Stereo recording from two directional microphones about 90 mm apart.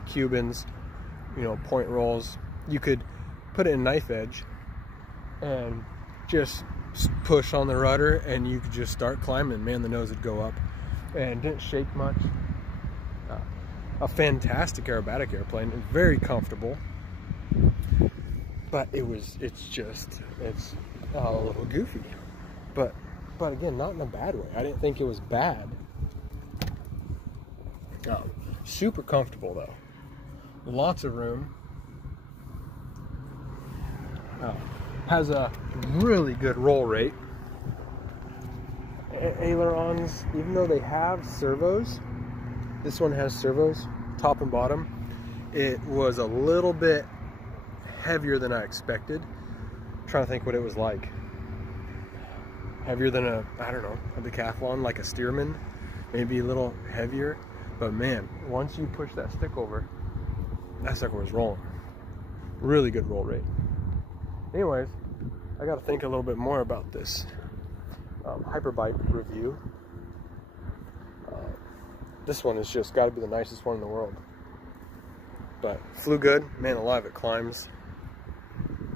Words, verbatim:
Cubans, you know, point rolls. You could put it in knife edge and just push on the rudder, and you could just start climbing. Man, the nose would go up and didn't shake much. Uh, a fantastic aerobatic airplane, very comfortable. But it was, it's just, it's a little goofy. But, but again, not in a bad way. I didn't think it was bad. Um, super comfortable though. Lots of room. Uh, has a really good roll rate. A ailerons, even though they have servos, this one has servos, top and bottom. It was a little bit heavier than I expected. I'm trying to think what it was like. Heavier than a, I don't know, a decathlon, like a Stearman, maybe a little heavier. But man, once you push that stick over, that sucker was rolling. Really good roll rate. Anyways, I got to think a little bit more about this um, Hyperbike review. Uh, this one has just got to be the nicest one in the world. But flew good, man alive, it climbs.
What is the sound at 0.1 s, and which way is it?
Speech, 40° left (ahead or behind).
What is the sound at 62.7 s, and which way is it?
Speech, 30° left (ahead or behind).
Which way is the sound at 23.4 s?
45° left (ahead or behind).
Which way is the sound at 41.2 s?
25° left (ahead or behind).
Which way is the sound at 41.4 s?
40° left (ahead or behind).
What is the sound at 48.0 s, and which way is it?
Speech, 35° left (ahead or behind).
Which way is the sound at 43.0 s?
20° left (ahead or behind).